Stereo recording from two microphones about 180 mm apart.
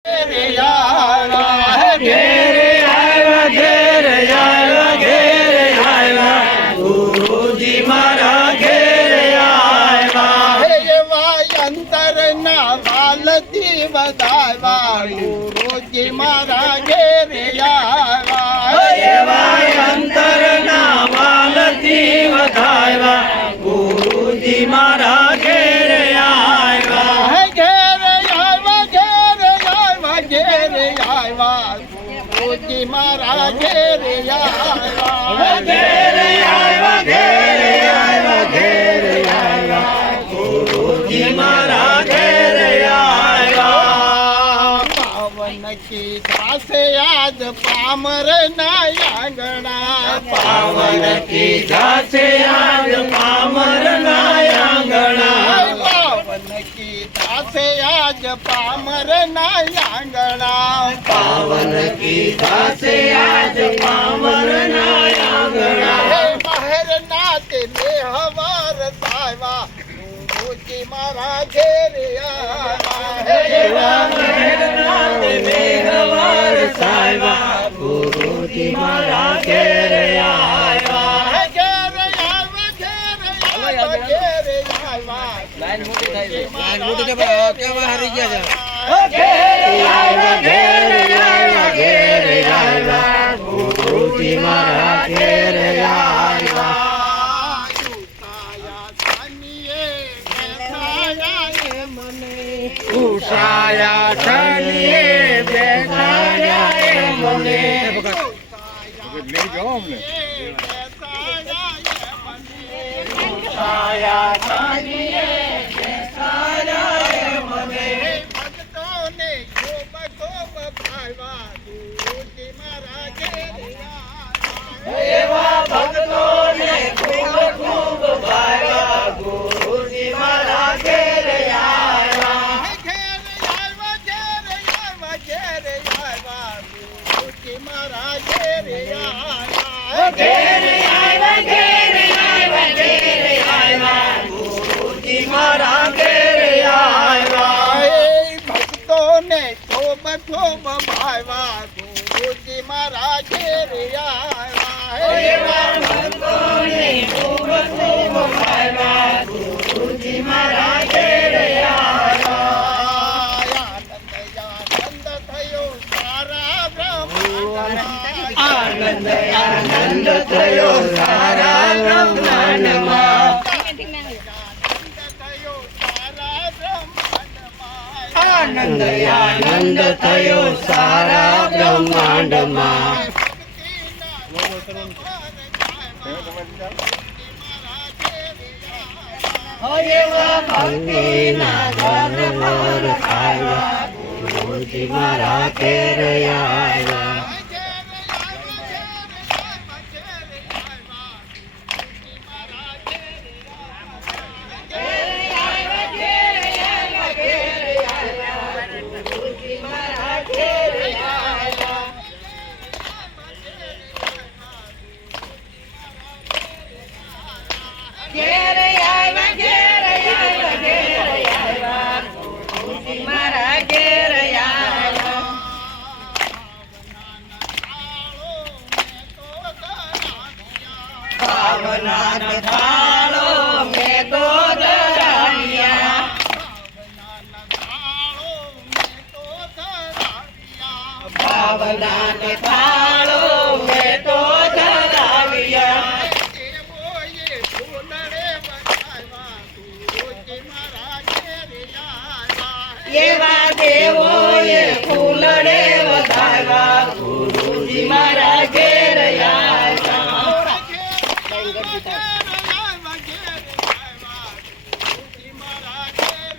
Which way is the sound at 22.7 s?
Centre (ahead or behind).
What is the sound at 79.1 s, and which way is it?
Music, 10° right (ahead or behind).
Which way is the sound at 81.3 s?
Centre (ahead or behind).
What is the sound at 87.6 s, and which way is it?
Speech, 55° right (ahead or behind).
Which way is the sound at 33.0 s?
10° left (ahead or behind).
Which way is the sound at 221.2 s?
5° left (ahead or behind).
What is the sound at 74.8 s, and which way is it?
Music, 10° right (ahead or behind).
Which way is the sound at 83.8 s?
Centre (ahead or behind).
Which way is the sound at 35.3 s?
10° left (ahead or behind).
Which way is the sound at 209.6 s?
5° left (ahead or behind).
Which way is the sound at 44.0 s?
10° left (ahead or behind).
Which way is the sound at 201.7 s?
5° left (ahead or behind).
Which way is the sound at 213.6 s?
Centre (ahead or behind).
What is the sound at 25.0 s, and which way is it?
Carnatic music, centre (ahead or behind).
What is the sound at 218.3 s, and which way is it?
Female singing, 15° left (ahead or behind).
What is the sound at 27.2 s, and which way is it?
Child singing, 10° left (ahead or behind).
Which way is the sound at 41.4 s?
5° left (ahead or behind).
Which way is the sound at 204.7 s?
5° left (ahead or behind).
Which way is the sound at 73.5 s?
Centre (ahead or behind).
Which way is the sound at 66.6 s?
5° right (ahead or behind).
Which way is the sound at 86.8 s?
Centre (ahead or behind).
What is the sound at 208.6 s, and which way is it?
Choir, 5° right (ahead or behind).